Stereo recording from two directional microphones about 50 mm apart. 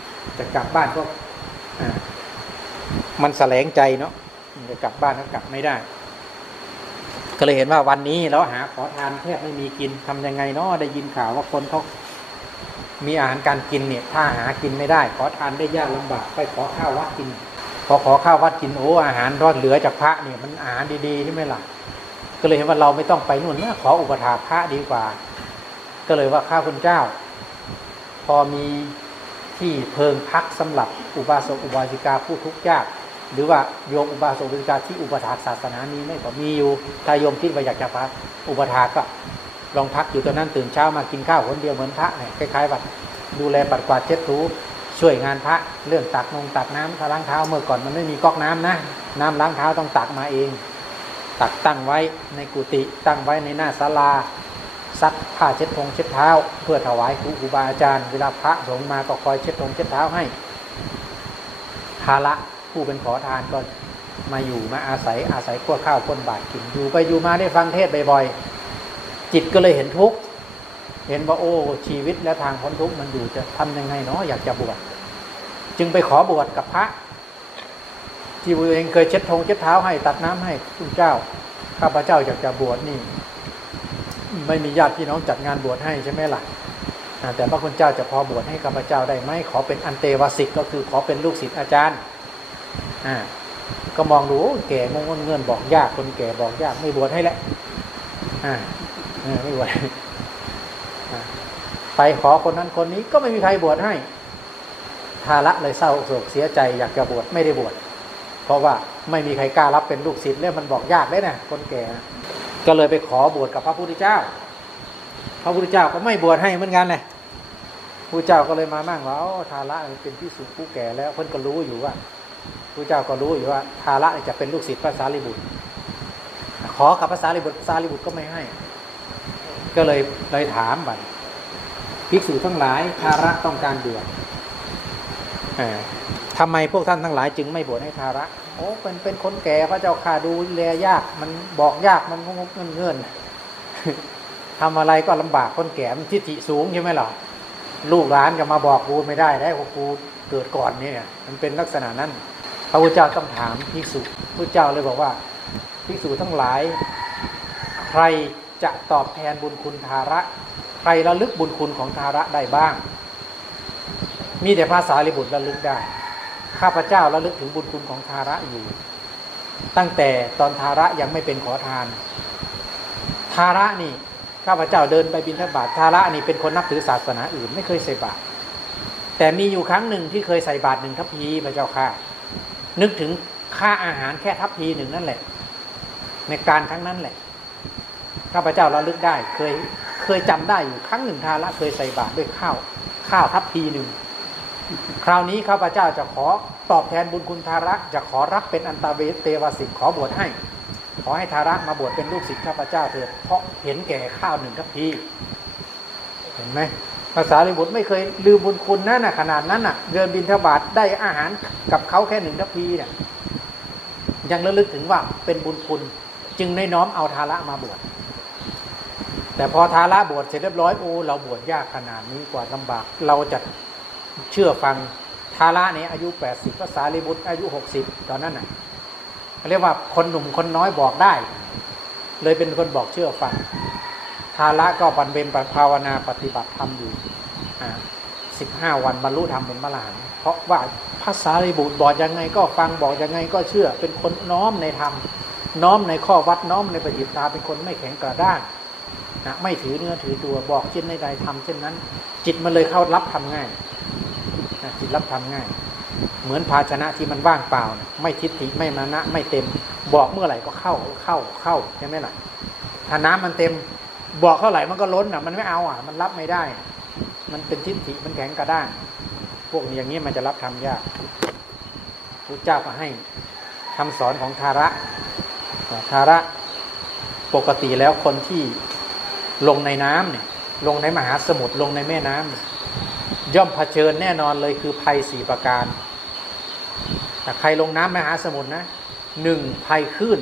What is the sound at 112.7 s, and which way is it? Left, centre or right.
Speech, centre.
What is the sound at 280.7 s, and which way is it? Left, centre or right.
Speech, centre.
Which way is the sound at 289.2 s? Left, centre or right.
Centre.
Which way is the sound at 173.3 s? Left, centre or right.
Centre.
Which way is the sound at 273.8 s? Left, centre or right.
Left.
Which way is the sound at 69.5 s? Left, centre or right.
Left.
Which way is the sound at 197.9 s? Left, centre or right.
Centre.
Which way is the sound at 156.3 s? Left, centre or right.
Centre.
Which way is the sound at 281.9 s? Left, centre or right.
Centre.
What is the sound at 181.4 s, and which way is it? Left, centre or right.
Speech, centre.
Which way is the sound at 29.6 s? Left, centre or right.
Left.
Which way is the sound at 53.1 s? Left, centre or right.
Centre.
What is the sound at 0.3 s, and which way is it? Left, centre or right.
Speech, centre.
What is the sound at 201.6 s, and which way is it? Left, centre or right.
Speech, centre.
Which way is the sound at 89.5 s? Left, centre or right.
Centre.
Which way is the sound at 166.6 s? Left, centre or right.
Centre.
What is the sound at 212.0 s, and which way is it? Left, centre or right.
Speech, left.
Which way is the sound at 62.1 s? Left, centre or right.
Left.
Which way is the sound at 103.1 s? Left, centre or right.
Left.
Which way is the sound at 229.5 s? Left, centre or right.
Centre.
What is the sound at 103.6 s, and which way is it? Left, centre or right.
Speech, centre.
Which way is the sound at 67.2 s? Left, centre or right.
Centre.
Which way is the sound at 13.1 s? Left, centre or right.
Centre.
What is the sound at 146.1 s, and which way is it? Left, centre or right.
Speech, left.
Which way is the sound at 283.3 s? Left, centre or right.
Left.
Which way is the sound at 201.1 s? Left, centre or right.
Centre.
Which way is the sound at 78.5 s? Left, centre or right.
Centre.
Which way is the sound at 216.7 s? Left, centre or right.
Centre.